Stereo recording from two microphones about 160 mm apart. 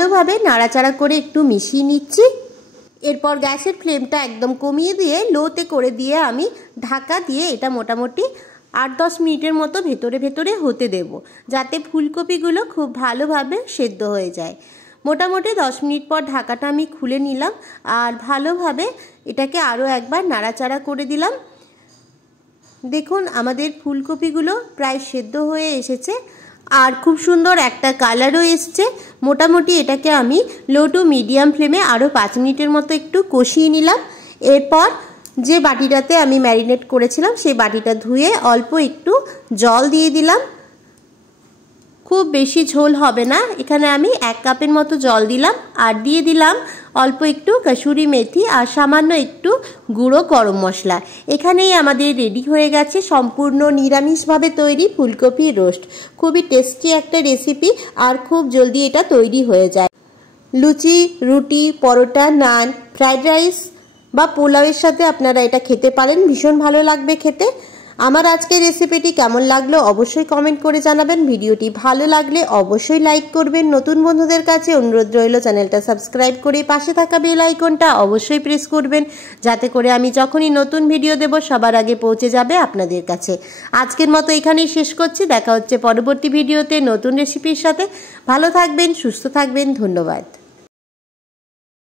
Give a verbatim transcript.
ভালোভাবে নাড়াচাড়া করে একটু মিশিয়ে নিচ্ছি। এরপর গ্যাসের ফ্লেমটা একদম কমিয়ে দিয়ে লোতে করে দিয়ে আমি ঢাকা দিয়ে এটা মোটামুটি আট দশ মিনিটের মতো ভেতরে ভেতরে হতে দেব, যাতে ফুলকপিগুলো খুব ভালোভাবে সেদ্ধ হয়ে যায়। মোটামুটি দশ মিনিট পর ঢাকাটা আমি খুলে নিলাম আর ভালোভাবে এটাকে আরও একবার নাড়াচাড়া করে দিলাম। দেখুন আমাদের ফুলকপিগুলো প্রায় সেদ্ধ হয়ে এসেছে আর খুব সুন্দর একটা কালারও এসছে। মোটামুটি এটাকে আমি লো টু মিডিয়াম ফ্লেমে আরও পাঁচ মিনিটের মতো একটু কষিয়ে নিলাম। এরপর যে বাটিটাতে আমি ম্যারিনেট করেছিলাম সেই বাটিটা ধুয়ে অল্প একটু জল দিয়ে দিলাম। খুব বেশি ঝোল হবে না, এখানে আমি এক কাপের মতো জল দিলাম আর দিয়ে দিলাম অল্প একটু কসুরি মেথি আর সামান্য একটু গুঁড়ো গরম মশলা। এখানেই আমাদের রেডি হয়ে গেছে সম্পূর্ণ নিরামিষভাবে তৈরি ফুলকপির রোস্ট। খুবই টেস্টি একটা রেসিপি আর খুব জলদি এটা তৈরি হয়ে যায়। লুচি, রুটি, পরোটা, নান, ফ্রাইড রাইস বা পোলাওয়ের সাথে আপনারা এটা খেতে পারেন, ভীষণ ভালো লাগবে খেতে। আমার আজকের রেসিপিটি কেমন লাগলো অবশ্যই কমেন্ট করে জানাবেন। ভিডিওটি ভালো লাগলে অবশ্যই লাইক করবেন। নতুন বন্ধুদের কাছে অনুরোধ রইল চ্যানেলটা সাবস্ক্রাইব করে পাশে থাকা বেল আইকনটা অবশ্যই প্রেস করবেন, যাতে করে আমি যখনই নতুন ভিডিও দেব সবার আগে পৌঁছে যাবে আপনাদের কাছে। আজকের মতো এখানেই শেষ করছি, দেখা হচ্ছে পরবর্তী ভিডিওতে নতুন রেসিপির সাথে। ভালো থাকবেন, সুস্থ থাকবেন, ধন্যবাদ।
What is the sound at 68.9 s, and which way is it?
A woman's voice, 30° left (ahead or behind).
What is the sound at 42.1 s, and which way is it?
A woman's voice, 10° left (ahead or behind).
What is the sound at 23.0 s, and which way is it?
A woman's voice, 20° left (ahead or behind).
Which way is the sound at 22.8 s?
5° left (ahead or behind).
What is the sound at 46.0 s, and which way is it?
A woman's voice, 10° left (ahead or behind).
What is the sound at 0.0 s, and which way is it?
A woman's voice, 20° left (ahead or behind).